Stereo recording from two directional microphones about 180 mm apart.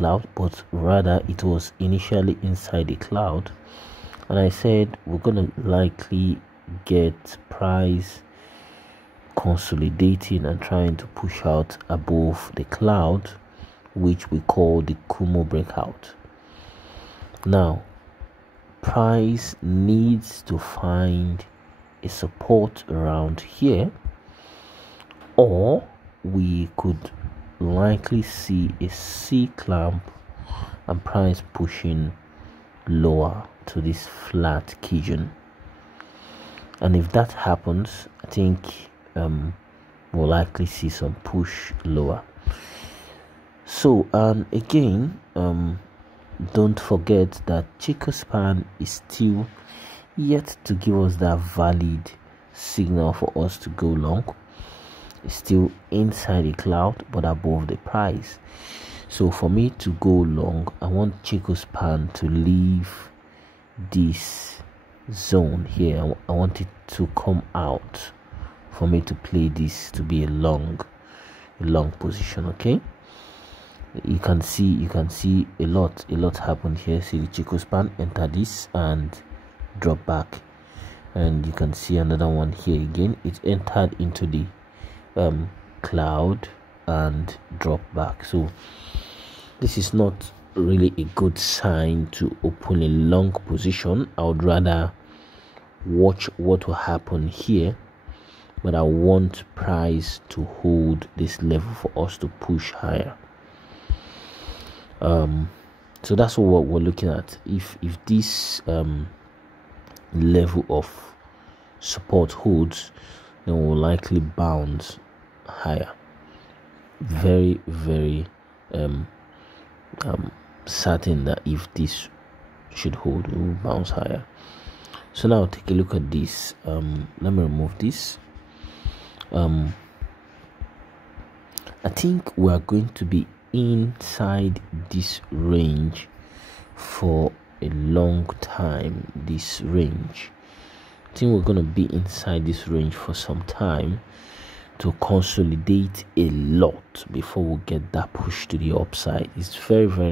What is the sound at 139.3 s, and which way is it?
Speech, 5° right (ahead or behind).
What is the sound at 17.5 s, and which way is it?
Speech, 5° right (ahead or behind).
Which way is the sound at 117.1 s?
5° right (ahead or behind).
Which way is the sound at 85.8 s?
5° right (ahead or behind).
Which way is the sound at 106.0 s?
Centre (ahead or behind).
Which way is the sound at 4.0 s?
10° right (ahead or behind).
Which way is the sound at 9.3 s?
10° right (ahead or behind).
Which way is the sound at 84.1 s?
25° right (ahead or behind).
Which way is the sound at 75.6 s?
10° right (ahead or behind).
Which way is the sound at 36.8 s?
10° right (ahead or behind).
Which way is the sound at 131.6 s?
15° right (ahead or behind).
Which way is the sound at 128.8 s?
5° right (ahead or behind).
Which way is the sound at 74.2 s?
10° right (ahead or behind).